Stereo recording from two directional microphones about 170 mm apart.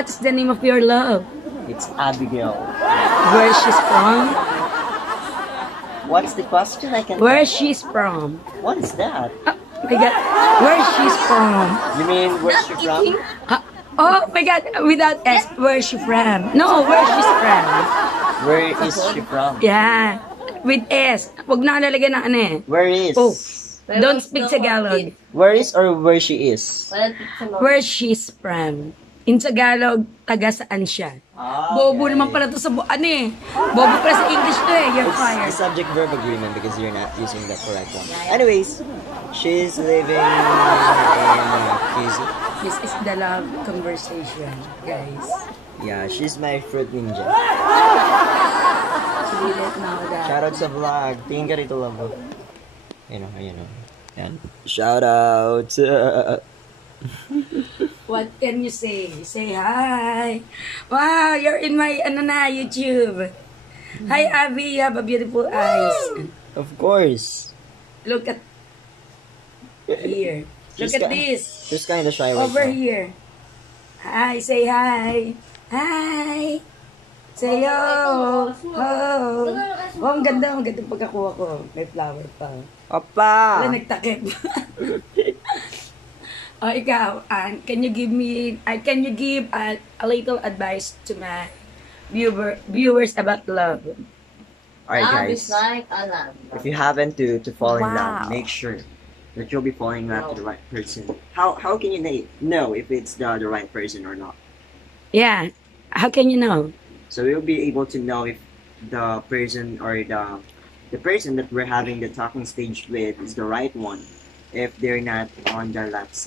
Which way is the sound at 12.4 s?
70° right (ahead or behind).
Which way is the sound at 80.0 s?
25° left (ahead or behind).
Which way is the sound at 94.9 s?
5° right (ahead or behind).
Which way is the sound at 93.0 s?
5° right (ahead or behind).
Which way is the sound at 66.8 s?
45° right (ahead or behind).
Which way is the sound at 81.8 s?
25° left (ahead or behind).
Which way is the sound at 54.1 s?
40° right (ahead or behind).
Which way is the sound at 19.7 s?
10° right (ahead or behind).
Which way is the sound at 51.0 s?
25° right (ahead or behind).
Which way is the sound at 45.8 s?
60° right (ahead or behind).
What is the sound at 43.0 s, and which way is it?
A woman's voice, 15° right (ahead or behind).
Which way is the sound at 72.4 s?
15° left (ahead or behind).